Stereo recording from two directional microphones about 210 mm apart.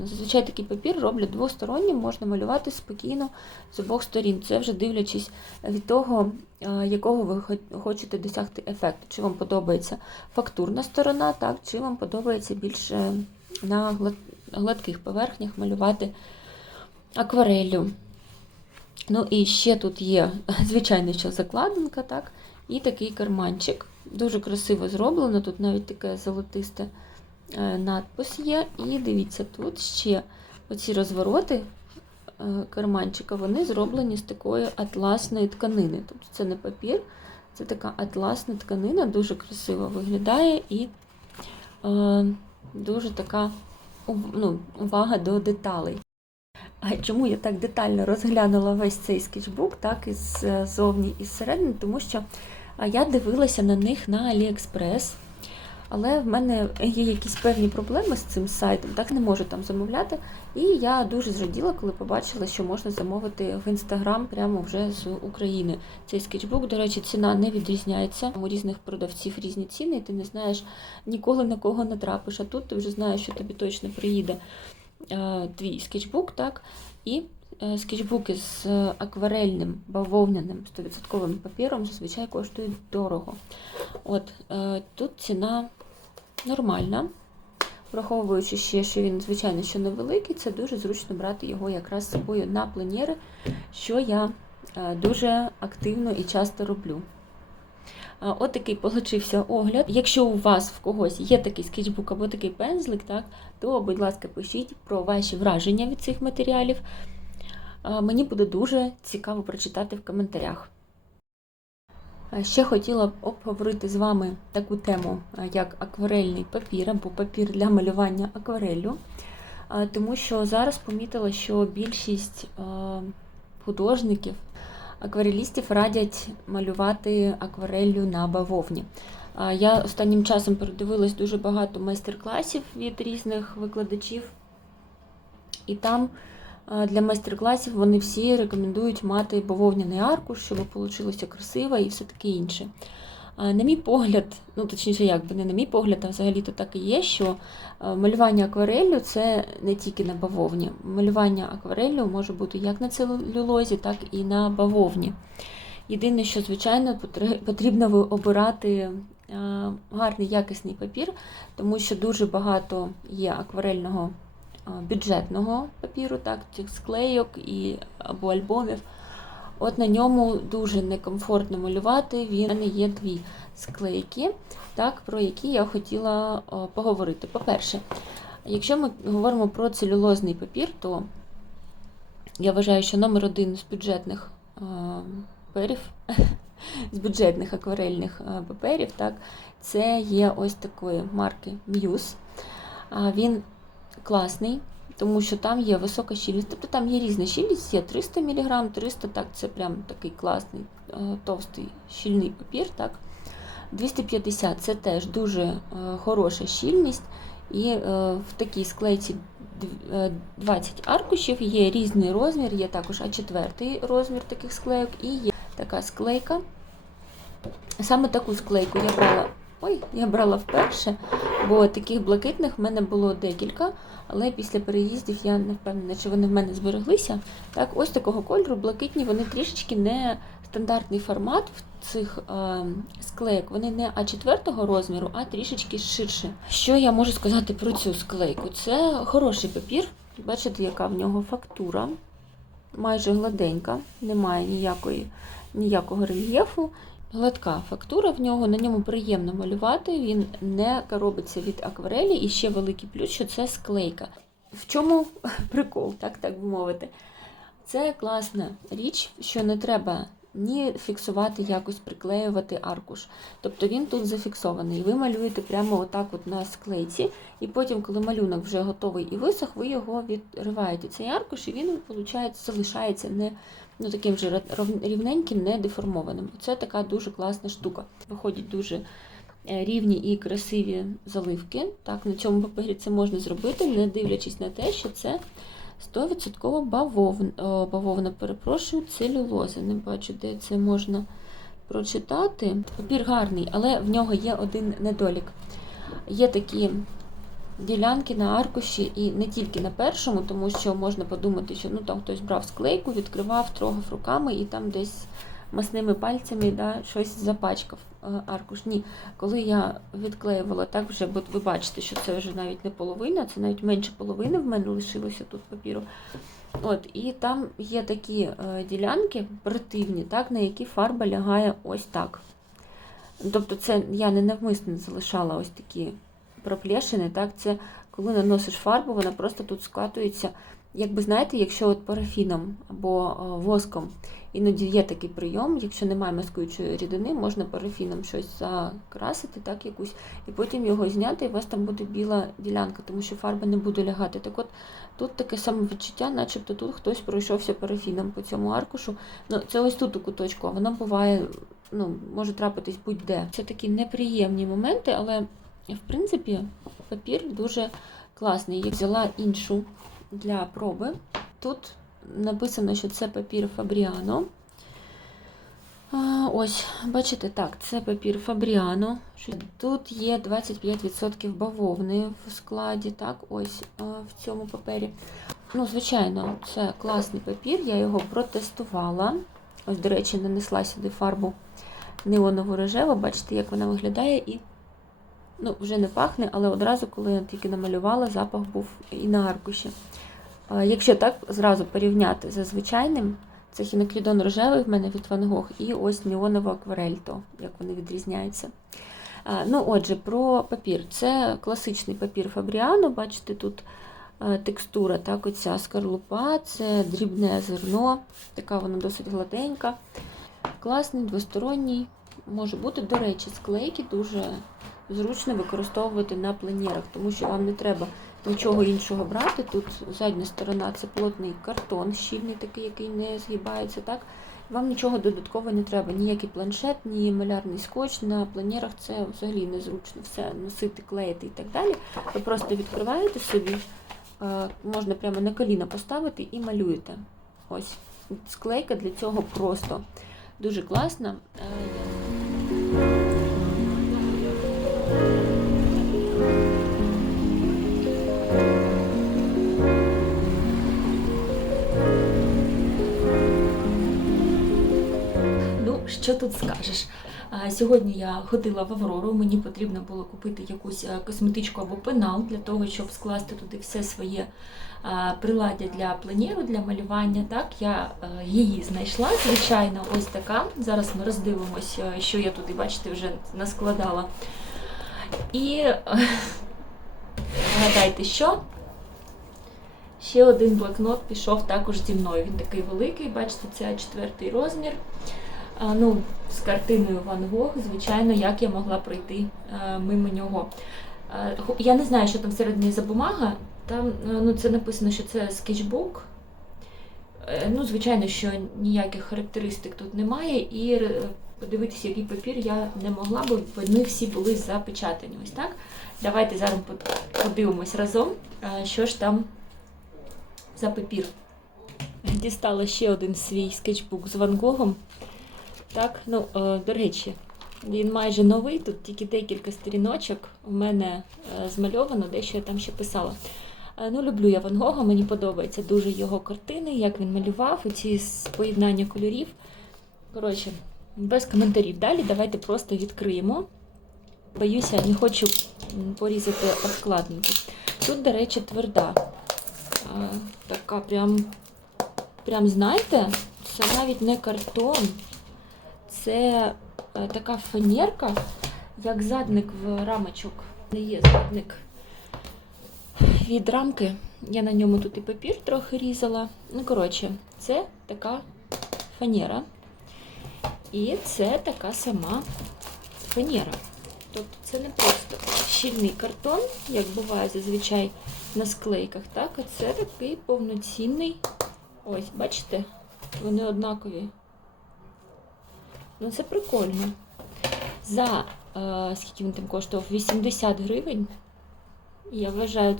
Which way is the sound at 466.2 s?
Centre (ahead or behind).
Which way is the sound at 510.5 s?
Centre (ahead or behind).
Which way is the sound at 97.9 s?
Centre (ahead or behind).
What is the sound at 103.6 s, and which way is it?
Speech, 10° left (ahead or behind).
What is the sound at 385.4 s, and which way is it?
A woman's voice, 15° left (ahead or behind).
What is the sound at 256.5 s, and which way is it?
Speech, 10° left (ahead or behind).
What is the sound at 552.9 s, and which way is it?
A woman's voice, 30° left (ahead or behind).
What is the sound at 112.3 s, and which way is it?
Speech, 15° left (ahead or behind).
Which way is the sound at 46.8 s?
10° left (ahead or behind).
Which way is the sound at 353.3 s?
35° left (ahead or behind).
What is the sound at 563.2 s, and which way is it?
Speech, 30° left (ahead or behind).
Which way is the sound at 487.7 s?
5° left (ahead or behind).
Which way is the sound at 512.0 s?
30° left (ahead or behind).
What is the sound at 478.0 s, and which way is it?
Speech, centre (ahead or behind).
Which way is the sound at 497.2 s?
Centre (ahead or behind).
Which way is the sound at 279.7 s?
5° left (ahead or behind).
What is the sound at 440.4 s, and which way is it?
Speech, centre (ahead or behind).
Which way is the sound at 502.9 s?
5° right (ahead or behind).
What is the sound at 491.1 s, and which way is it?
A woman's voice, centre (ahead or behind).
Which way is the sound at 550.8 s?
35° left (ahead or behind).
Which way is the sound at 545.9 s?
35° left (ahead or behind).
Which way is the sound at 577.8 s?
30° left (ahead or behind).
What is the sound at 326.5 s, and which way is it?
A woman's voice, 10° left (ahead or behind).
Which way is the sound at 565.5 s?
35° left (ahead or behind).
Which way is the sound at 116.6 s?
20° left (ahead or behind).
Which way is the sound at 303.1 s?
20° left (ahead or behind).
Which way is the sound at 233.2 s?
20° left (ahead or behind).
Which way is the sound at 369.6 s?
20° left (ahead or behind).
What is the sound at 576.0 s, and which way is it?
Speech, 35° left (ahead or behind).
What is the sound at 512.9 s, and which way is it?
Speech, 25° left (ahead or behind).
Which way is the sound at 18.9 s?
25° left (ahead or behind).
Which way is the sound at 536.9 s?
30° left (ahead or behind).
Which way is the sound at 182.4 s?
25° left (ahead or behind).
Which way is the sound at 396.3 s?
10° left (ahead or behind).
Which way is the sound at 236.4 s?
30° left (ahead or behind).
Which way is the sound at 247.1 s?
25° left (ahead or behind).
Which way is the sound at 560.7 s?
35° left (ahead or behind).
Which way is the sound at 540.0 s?
25° left (ahead or behind).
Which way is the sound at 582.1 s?
30° left (ahead or behind).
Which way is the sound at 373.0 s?
15° left (ahead or behind).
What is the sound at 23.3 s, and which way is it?
Speech, 20° left (ahead or behind).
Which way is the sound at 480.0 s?
Centre (ahead or behind).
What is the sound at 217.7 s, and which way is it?
A woman's voice, 15° left (ahead or behind).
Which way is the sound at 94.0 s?
15° left (ahead or behind).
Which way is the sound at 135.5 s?
15° left (ahead or behind).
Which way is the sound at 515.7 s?
30° left (ahead or behind).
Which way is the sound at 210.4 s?
30° left (ahead or behind).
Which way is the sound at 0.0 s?
20° left (ahead or behind).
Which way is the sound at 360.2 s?
10° left (ahead or behind).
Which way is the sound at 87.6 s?
15° left (ahead or behind).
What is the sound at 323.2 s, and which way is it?
A woman's voice, 10° left (ahead or behind).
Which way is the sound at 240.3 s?
15° left (ahead or behind).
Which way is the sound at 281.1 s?
20° left (ahead or behind).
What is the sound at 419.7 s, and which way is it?
A woman's voice, 20° left (ahead or behind).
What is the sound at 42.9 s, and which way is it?
Speech, 15° left (ahead or behind).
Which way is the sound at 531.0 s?
35° left (ahead or behind).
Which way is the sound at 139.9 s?
15° left (ahead or behind).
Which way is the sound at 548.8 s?
10° left (ahead or behind).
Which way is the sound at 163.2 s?
15° left (ahead or behind).